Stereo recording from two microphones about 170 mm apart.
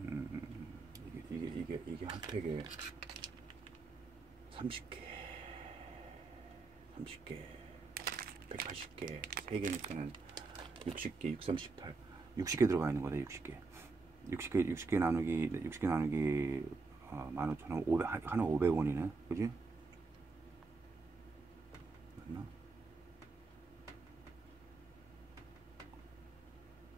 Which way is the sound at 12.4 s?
20° right (ahead or behind).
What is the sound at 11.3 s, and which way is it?
Speech, 30° right (ahead or behind).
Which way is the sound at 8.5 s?
60° right (ahead or behind).